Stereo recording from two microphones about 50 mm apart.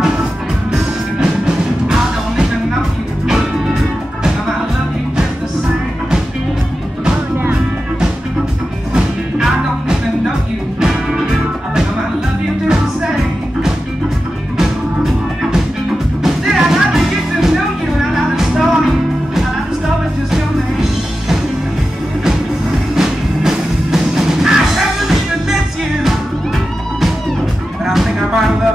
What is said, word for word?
I love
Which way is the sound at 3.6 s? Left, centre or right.
Centre.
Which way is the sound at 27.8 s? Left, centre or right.
Centre.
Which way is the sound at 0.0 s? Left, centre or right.
Centre.